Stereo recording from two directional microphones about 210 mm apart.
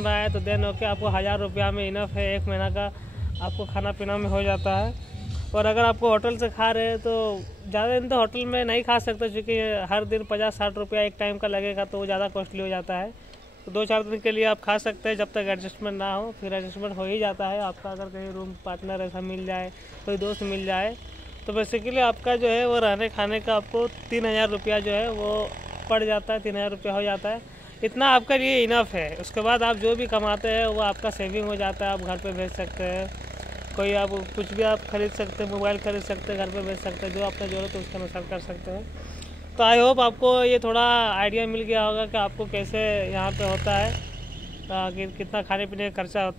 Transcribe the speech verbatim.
है तो then okay आपको हज़ार रुपया में इनफ है, एक महीना का आपको खाना पीना में हो जाता है। और अगर आपको होटल से खा रहे हैं तो ज़्यादा दिन तो होटल में नहीं खा सकते, क्योंकि हर दिन पचास साठ रुपया एक टाइम का लगेगा तो वो ज़्यादा कॉस्टली हो जाता है। तो दो चार दिन के लिए आप खा सकते हैं जब तक एडजस्टमेंट ना हो, फिर एडजस्टमेंट हो ही जाता है आपका। अगर कहीं रूम पार्टनर ऐसा मिल जाए, कोई दोस्त मिल जाए, तो बेसिकली आपका जो है वो रहने खाने का आपको तीन हज़ार रुपया जो है वो पड़ जाता है, तीन हज़ार रुपया हो जाता है। इतना आपके लिए इनफ है। उसके बाद आप जो भी कमाते हैं वो आपका सेविंग हो जाता है, आप घर पे भेज सकते हैं। कोई आप कुछ भी आप खरीद सकते हैं, मोबाइल खरीद सकते हैं, घर पे भेज सकते हैं, जो आपका ज़रूरत है उसके अनुसार कर सकते हैं। तो आई होप आपको ये थोड़ा आइडिया मिल गया होगा कि आपको कैसे यहाँ पे होता है, कि कितना खाने पीने का खर्चा होता है।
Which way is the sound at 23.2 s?
Centre (ahead or behind).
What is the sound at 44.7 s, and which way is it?
Speech, 5° left (ahead or behind).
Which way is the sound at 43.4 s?
45° right (ahead or behind).